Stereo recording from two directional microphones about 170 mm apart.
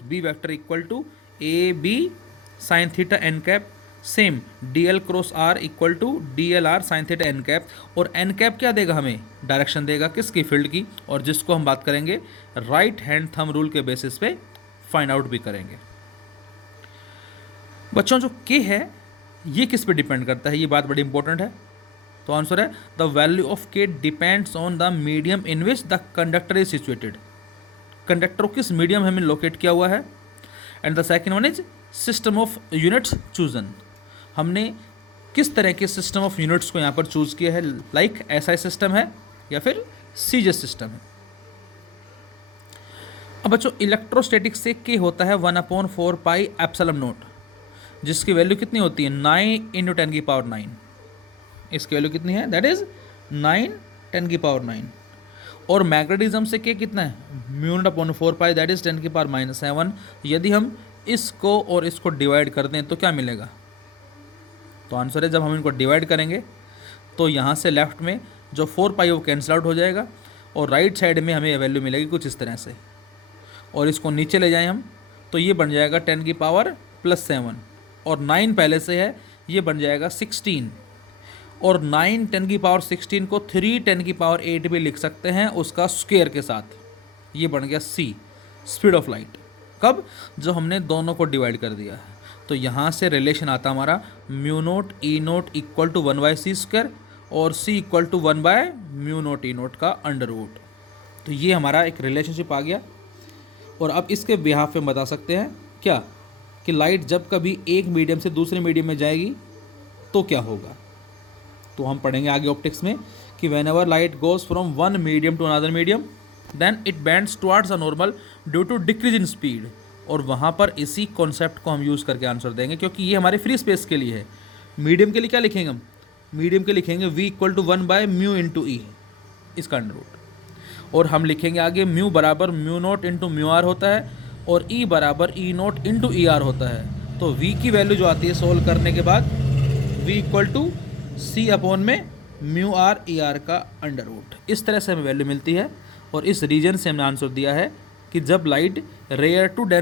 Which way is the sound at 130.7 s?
35° left (ahead or behind).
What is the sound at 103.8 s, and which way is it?
Speech, 35° left (ahead or behind).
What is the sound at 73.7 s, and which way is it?
Speech, 30° left (ahead or behind).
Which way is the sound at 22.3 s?
35° left (ahead or behind).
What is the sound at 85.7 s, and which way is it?
Speech, 30° left (ahead or behind).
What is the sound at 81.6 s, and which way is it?
Speech, 30° left (ahead or behind).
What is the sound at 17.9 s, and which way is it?
Speech, 35° left (ahead or behind).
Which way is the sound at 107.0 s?
35° left (ahead or behind).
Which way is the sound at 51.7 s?
30° left (ahead or behind).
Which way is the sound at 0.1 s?
35° left (ahead or behind).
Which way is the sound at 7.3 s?
35° left (ahead or behind).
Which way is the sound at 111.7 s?
35° left (ahead or behind).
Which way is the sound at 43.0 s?
30° left (ahead or behind).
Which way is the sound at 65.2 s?
30° left (ahead or behind).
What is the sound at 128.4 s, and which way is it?
A man's voice, 35° left (ahead or behind).